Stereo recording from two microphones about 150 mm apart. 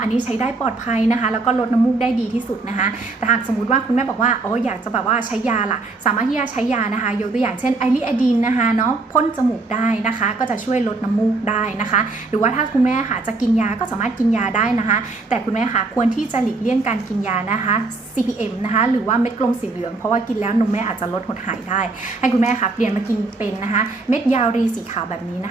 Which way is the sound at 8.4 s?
60° left (ahead or behind).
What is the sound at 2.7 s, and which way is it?
A woman's voice, 55° left (ahead or behind).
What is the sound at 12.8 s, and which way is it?
A woman's voice, 50° left (ahead or behind).